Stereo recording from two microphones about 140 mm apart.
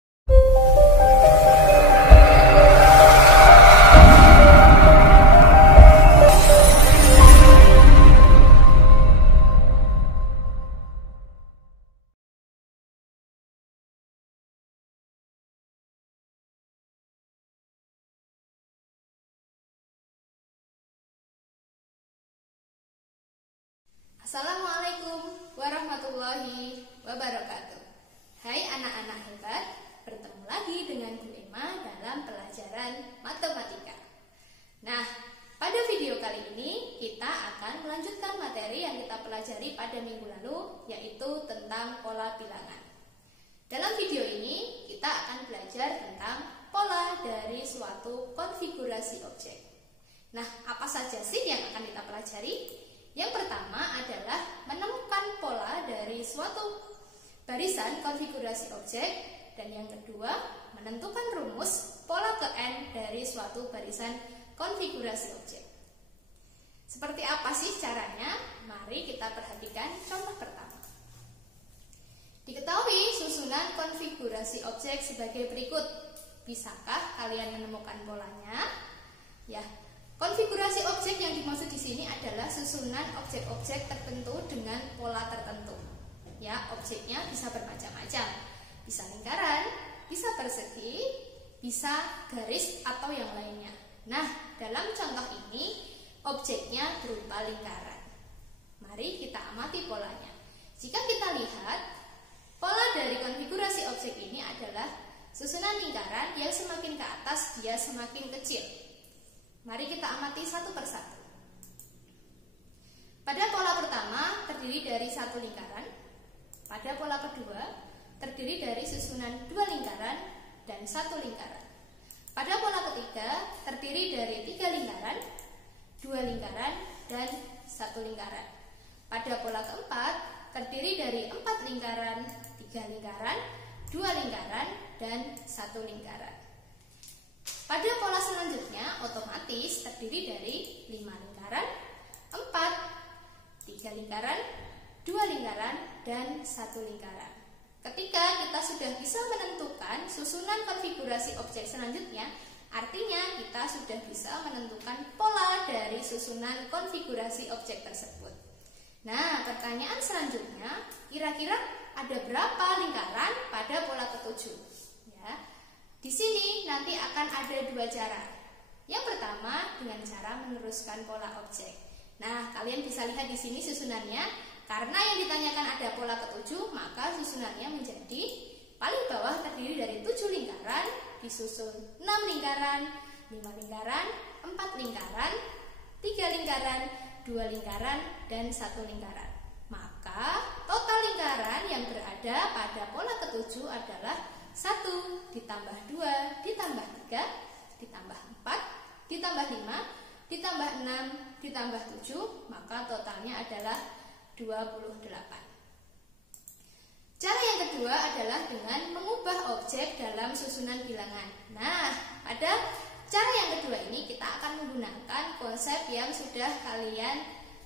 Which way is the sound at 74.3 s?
20° right (ahead or behind).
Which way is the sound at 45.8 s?
20° right (ahead or behind).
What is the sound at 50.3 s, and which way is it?
A woman's voice, 15° right (ahead or behind).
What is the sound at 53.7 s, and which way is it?
A woman's voice, 20° right (ahead or behind).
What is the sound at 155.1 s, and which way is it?
A woman's voice, 15° right (ahead or behind).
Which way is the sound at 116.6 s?
20° right (ahead or behind).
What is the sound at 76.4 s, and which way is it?
A woman's voice, 20° right (ahead or behind).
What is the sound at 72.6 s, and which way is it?
A woman's voice, 20° right (ahead or behind).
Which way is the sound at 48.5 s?
15° right (ahead or behind).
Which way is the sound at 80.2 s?
20° right (ahead or behind).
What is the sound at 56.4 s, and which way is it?
A woman's voice, 20° right (ahead or behind).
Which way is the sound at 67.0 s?
20° right (ahead or behind).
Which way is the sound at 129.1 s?
15° right (ahead or behind).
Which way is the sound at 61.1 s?
15° right (ahead or behind).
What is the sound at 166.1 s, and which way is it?
A woman's voice, 15° right (ahead or behind).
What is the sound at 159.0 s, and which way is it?
A woman's voice, 15° right (ahead or behind).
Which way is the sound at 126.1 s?
20° right (ahead or behind).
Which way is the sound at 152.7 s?
15° right (ahead or behind).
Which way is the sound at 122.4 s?
15° right (ahead or behind).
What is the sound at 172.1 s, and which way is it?
A woman's voice, 15° right (ahead or behind).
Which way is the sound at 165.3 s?
20° right (ahead or behind).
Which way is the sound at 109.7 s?
15° right (ahead or behind).